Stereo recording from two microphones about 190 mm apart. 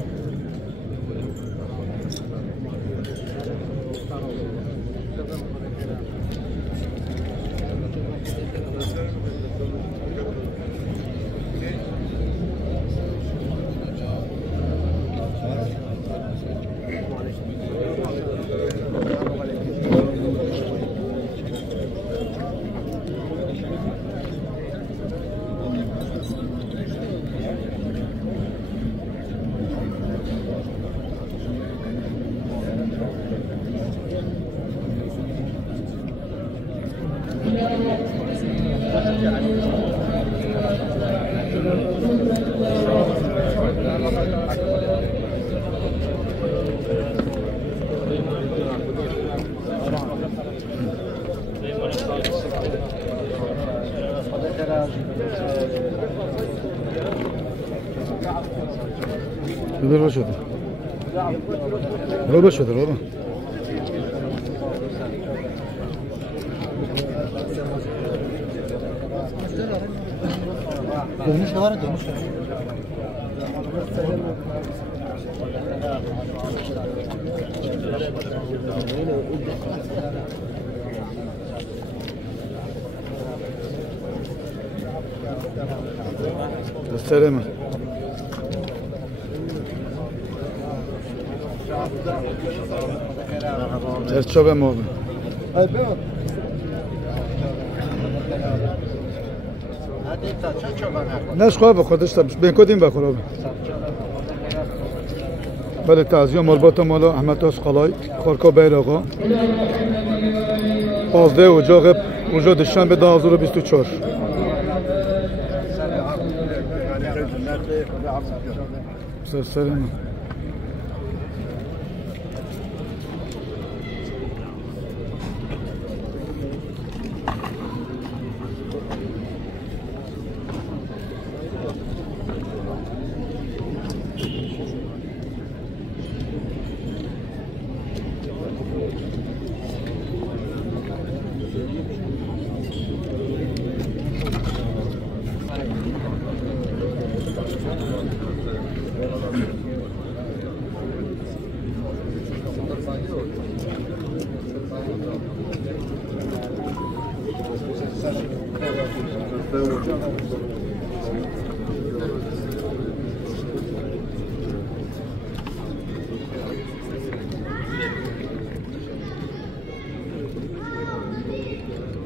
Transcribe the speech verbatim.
شده شده بابا شده بابا dönüş var dönüş السلامة ارتشاب موضوع نش خواب خودش تبش بینکودیم بخورم بله تعزیه مربوط مالا احمد داس قلای خارکا بیراقا پازده اجاق وجود شنبه ده هزار و بیست و چهار سلام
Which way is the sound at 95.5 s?
35° right (ahead or behind).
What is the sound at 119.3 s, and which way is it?
A man's voice, 10° right (ahead or behind).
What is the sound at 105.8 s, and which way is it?
A man's voice, 10° right (ahead or behind).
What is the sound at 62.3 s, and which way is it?
A man's voice, 5° right (ahead or behind).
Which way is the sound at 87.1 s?
5° right (ahead or behind).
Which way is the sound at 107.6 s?
10° right (ahead or behind).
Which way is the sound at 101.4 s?
10° right (ahead or behind).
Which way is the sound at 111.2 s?
10° right (ahead or behind).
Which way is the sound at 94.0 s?
5° right (ahead or behind).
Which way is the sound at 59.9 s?
Centre (ahead or behind).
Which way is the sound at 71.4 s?
10° right (ahead or behind).